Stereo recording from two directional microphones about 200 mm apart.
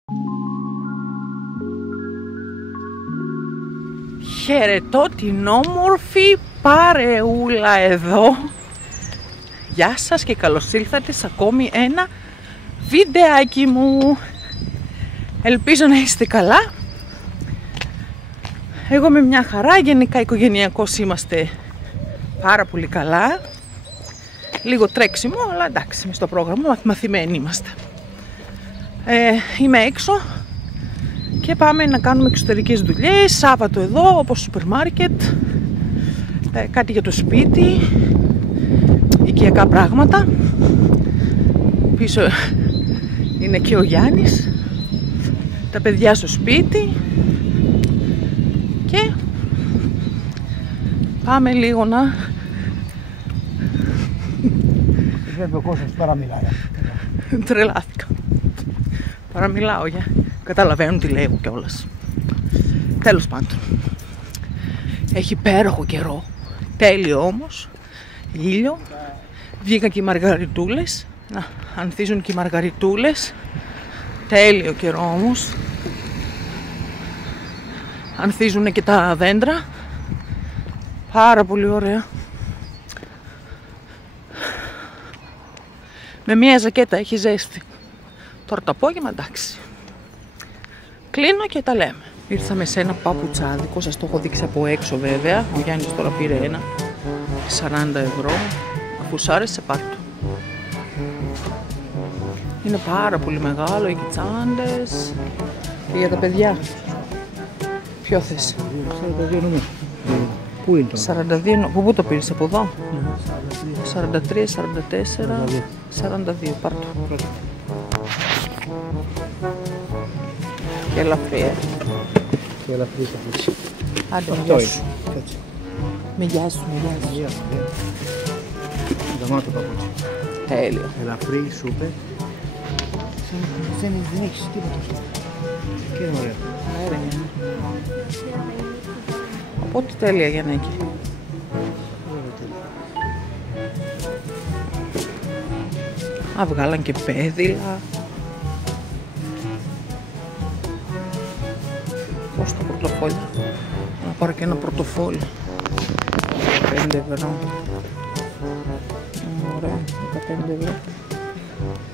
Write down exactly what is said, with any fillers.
Χαιρετώ την όμορφη παρεούλα εδώ. Γεια σας και καλώς ήλθατε σε ακόμη ένα βιντεάκι μου. Ελπίζω να είστε καλά. Εγώ με μια χαρά, γενικά οικογενειακώς είμαστε πάρα πολύ καλά. Λίγο τρέξιμο, αλλά εντάξει, μες στο πρόγραμμα μαθημένοι είμαστε. Ε, είμαι έξω και πάμε να κάνουμε εξωτερικές δουλειές. Σάββατο εδώ, όπως σούπερ μάρκετ, ε, κάτι για το σπίτι, οικιακά πράγματα. Πίσω είναι και ο Γιάννης, τα παιδιά στο σπίτι και πάμε λίγο να... Βλέπει ο κόσμος τώρα μιλάει. Τρελάθηκα. Παραμιλάω για... Καταλαβαίνουν τι λέω κιόλας. Τέλος πάντων. Έχει υπέροχο καιρό. Τέλειο όμως. Ήλιο. Βγήκαν και οι μαργαριτούλες. Να, ανθίζουν και οι μαργαριτούλες. Τέλειο καιρό όμως. Ανθίζουν και τα δέντρα. Πάρα πολύ ωραία. Με μια ζακέτα έχει ζέστη. Τώρα το απόγευμα εντάξει. Κλείνω και τα λέμε. Ήρθαμε σε ένα παπουτσάδικο, σας το έχω δείξει από έξω βέβαια. Ο Γιάννης τώρα πήρε ένα σαράντα ευρώ. Αφού σ' άρεσε πάρ' το. Είναι πάρα πολύ μεγάλο, έχει τσάντες. Και για τα παιδιά. Ποιο θες? σαράντα δύο νομίζω. Πού είναι το? σαράντα δύο, πού, πού το πήρες, από εδώ? σαράντα τρία, σαράντα τέσσερα, σαράντα δύο, πάρ' το. Και ελαφρύ, ε. Και ελαφρύ θα πούξει. Άντε, με γεια σου. Με γεια σου, με γεια σου. Γαμάτο παπούτσι. Τέλειο. Ελαφρύ, σούπερ. Δεν έχεις τίποτα. Και είναι ωραίο. Αέρα, Γιάννη. Οπότε τέλεια, Γιάννεκη. Α, βγάλαν και πέδιλα. Πώς το πορτοφόλι. Να πάρω και ένα πορτοφόλι. πέντε ευρώ. Ωραία, δεκαπέντε ευρώ.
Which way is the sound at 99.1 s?
5° right (ahead or behind).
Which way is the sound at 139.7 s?
10° left (ahead or behind).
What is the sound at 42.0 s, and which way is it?
Speech, centre (ahead or behind).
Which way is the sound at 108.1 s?
15° left (ahead or behind).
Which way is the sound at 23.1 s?
Centre (ahead or behind).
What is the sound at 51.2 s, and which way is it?
Speech, centre (ahead or behind).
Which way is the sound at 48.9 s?
5° left (ahead or behind).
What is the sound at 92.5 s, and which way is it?
Speech, 5° left (ahead or behind).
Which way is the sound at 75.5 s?
55° left (ahead or behind).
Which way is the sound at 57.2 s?
Centre (ahead or behind).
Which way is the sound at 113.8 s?
5° left (ahead or behind).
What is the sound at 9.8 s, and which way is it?
Speech, centre (ahead or behind).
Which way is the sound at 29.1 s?
5° left (ahead or behind).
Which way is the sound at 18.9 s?
10° left (ahead or behind).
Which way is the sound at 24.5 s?
Centre (ahead or behind).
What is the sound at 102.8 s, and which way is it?
Speech, 10° left (ahead or behind).